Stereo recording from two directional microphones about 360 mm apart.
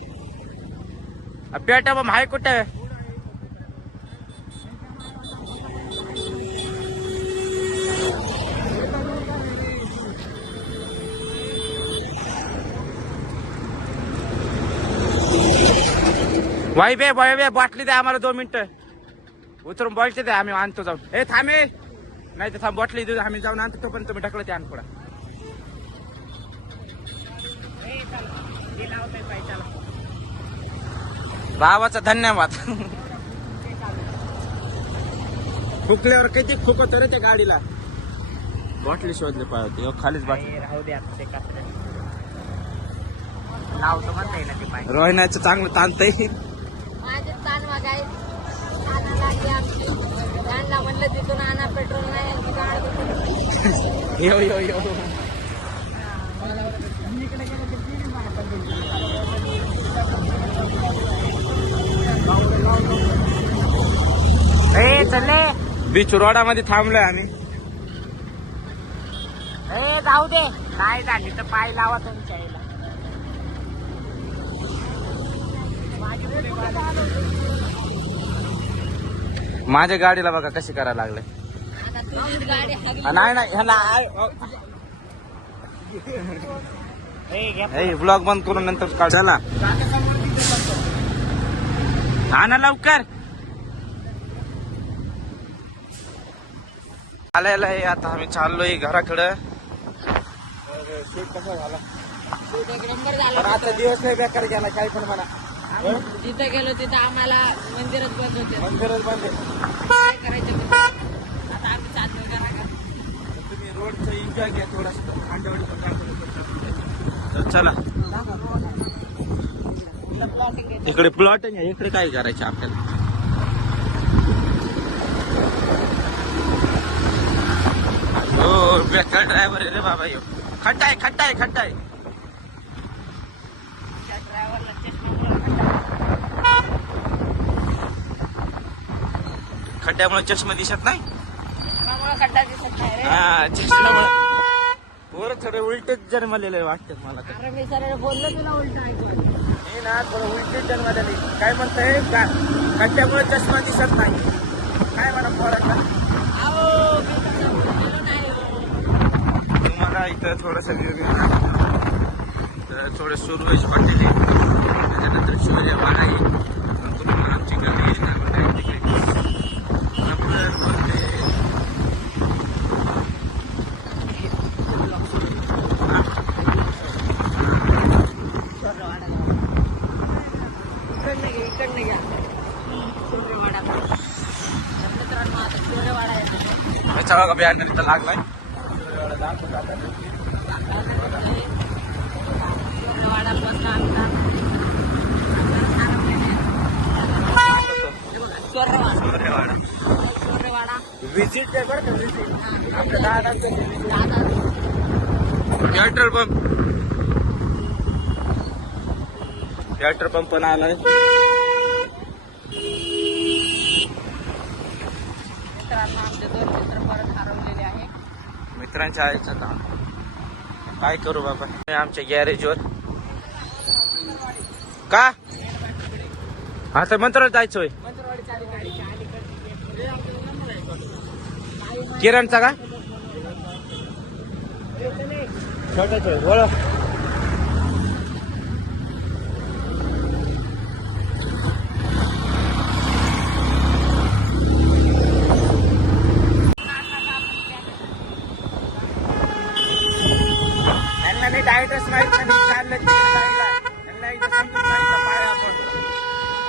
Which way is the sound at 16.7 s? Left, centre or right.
Centre.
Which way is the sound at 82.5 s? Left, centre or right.
Centre.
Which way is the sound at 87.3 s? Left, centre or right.
Centre.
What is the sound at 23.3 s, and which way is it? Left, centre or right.
Speech, centre.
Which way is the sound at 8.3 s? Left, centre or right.
Centre.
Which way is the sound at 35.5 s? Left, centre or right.
Centre.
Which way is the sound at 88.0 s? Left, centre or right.
Centre.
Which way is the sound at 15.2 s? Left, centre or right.
Centre.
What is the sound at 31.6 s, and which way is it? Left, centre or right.
Speech, centre.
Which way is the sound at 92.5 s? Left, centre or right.
Centre.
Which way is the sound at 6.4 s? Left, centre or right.
Centre.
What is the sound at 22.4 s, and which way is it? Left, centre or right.
Speech, centre.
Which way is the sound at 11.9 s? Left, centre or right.
Centre.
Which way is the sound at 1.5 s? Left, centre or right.
Centre.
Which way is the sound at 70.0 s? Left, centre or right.
Centre.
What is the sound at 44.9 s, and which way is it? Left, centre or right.
Speech, centre.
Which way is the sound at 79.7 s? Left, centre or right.
Centre.